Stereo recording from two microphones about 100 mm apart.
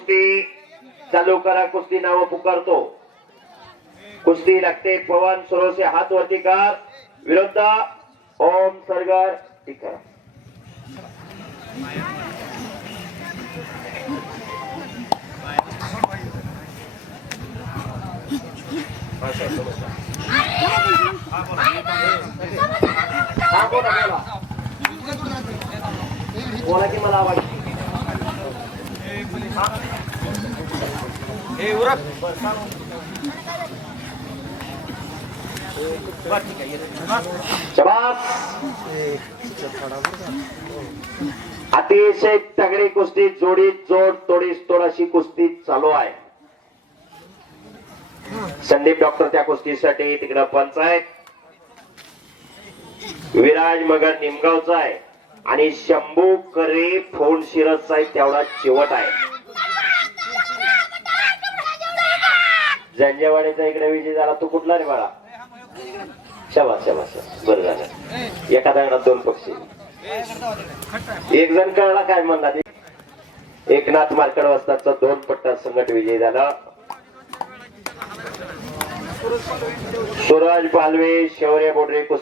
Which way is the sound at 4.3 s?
55° right (ahead or behind).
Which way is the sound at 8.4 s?
40° right (ahead or behind).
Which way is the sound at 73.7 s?
50° right (ahead or behind).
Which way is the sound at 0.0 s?
40° right (ahead or behind).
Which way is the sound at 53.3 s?
35° right (ahead or behind).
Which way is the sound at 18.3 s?
30° left (ahead or behind).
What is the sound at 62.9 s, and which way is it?
A man's voice, 55° right (ahead or behind).